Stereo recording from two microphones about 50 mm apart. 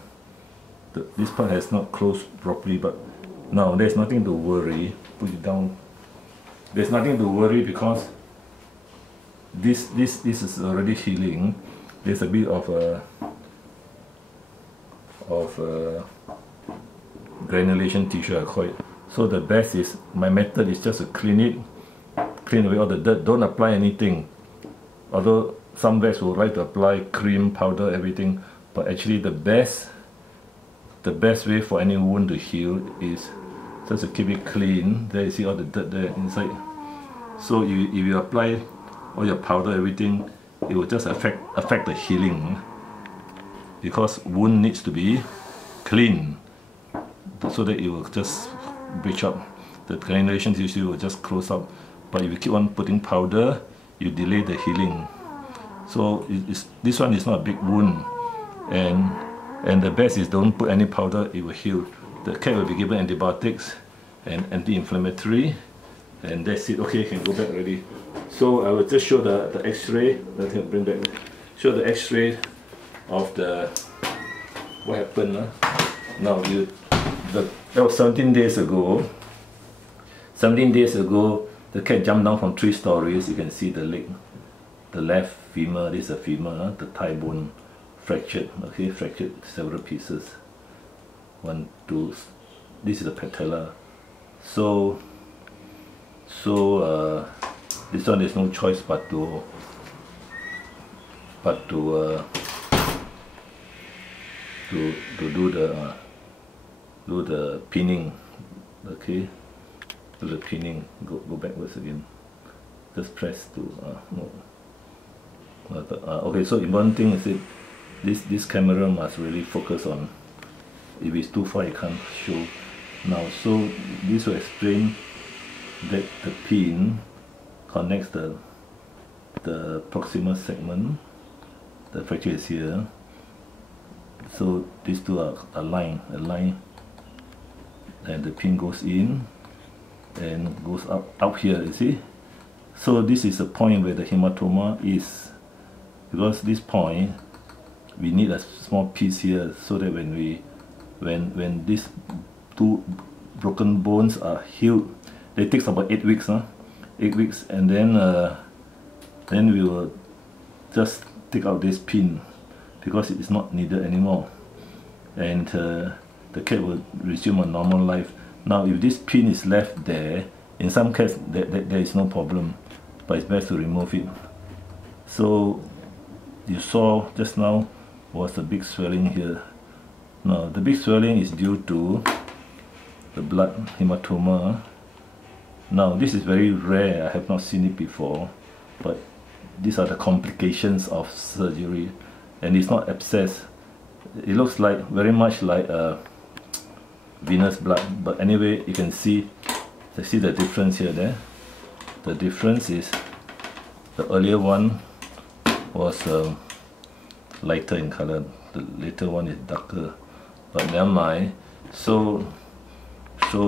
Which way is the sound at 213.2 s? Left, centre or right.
Centre.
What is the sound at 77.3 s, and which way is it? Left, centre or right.
Speech, centre.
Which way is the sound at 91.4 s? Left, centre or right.
Right.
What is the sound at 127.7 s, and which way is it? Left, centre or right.
Speech, right.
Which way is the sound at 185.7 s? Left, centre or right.
Right.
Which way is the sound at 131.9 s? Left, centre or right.
Right.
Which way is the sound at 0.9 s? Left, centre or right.
Right.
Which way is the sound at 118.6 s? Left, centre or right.
Right.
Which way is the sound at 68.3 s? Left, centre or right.
Right.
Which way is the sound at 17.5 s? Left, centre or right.
Right.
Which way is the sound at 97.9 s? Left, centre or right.
Right.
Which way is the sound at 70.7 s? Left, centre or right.
Right.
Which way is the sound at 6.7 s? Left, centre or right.
Right.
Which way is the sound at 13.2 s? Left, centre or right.
Right.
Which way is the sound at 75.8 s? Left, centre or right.
Centre.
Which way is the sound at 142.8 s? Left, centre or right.
Right.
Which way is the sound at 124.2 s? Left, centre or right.
Right.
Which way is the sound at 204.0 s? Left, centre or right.
Centre.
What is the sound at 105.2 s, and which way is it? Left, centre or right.
Speech, centre.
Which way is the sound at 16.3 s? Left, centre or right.
Centre.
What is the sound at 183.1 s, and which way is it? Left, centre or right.
Speech, right.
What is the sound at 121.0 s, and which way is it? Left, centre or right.
Speech, right.